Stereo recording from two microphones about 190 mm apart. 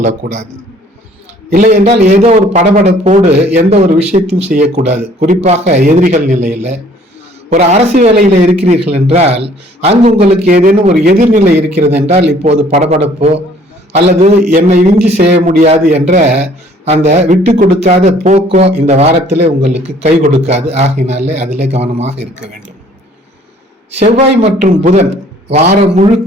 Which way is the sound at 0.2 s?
50° right (ahead or behind).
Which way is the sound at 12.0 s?
35° right (ahead or behind).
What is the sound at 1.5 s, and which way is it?
A man's voice, 45° right (ahead or behind).